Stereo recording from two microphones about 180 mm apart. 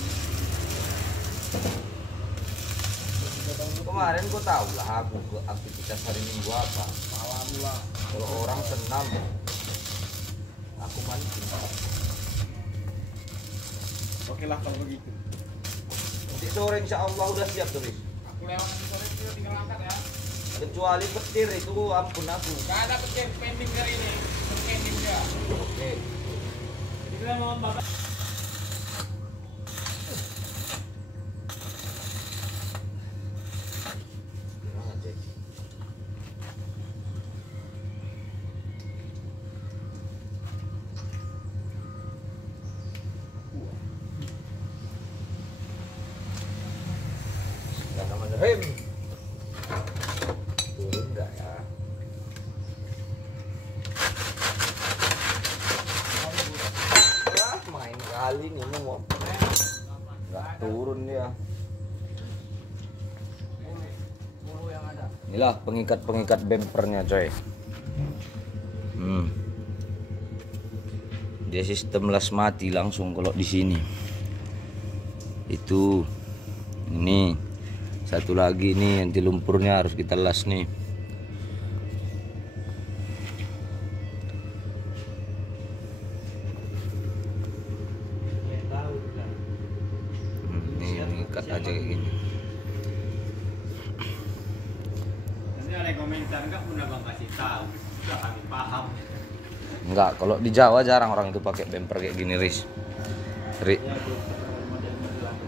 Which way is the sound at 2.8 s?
Centre (ahead or behind).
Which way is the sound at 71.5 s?
Centre (ahead or behind).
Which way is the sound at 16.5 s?
Centre (ahead or behind).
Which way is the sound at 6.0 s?
Centre (ahead or behind).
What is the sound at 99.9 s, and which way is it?
Speech, 15° right (ahead or behind).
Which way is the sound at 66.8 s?
35° left (ahead or behind).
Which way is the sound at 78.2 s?
20° left (ahead or behind).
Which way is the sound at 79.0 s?
Centre (ahead or behind).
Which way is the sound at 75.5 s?
Centre (ahead or behind).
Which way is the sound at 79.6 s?
15° right (ahead or behind).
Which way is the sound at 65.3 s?
30° left (ahead or behind).